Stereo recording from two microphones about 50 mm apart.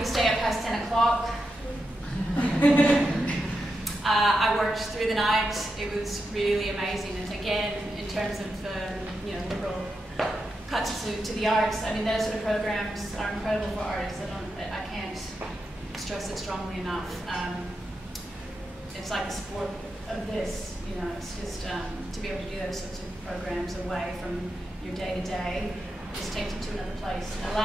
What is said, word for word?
Stay up past ten o'clock. uh, I worked through the night. It was really amazing. And again, in terms of um, you know, liberal cuts to, to the arts, I mean, those sort of programs are incredible for artists. I don't, I can't stress it strongly enough. Um, it's like the support of this. You know, it's just um, to be able to do those sorts of programs away from your day to day, just takes you to another place.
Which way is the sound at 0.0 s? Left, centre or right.
Centre.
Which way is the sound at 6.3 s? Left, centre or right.
Centre.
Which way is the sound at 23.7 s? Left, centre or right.
Centre.